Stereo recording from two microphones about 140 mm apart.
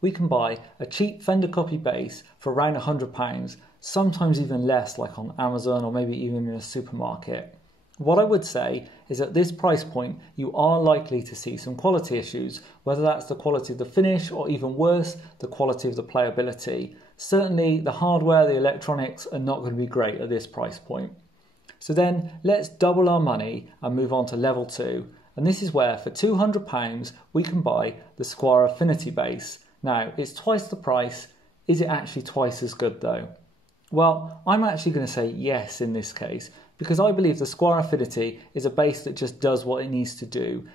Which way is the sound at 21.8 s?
30° left (ahead or behind).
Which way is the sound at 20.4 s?
30° left (ahead or behind).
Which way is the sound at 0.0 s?
30° left (ahead or behind).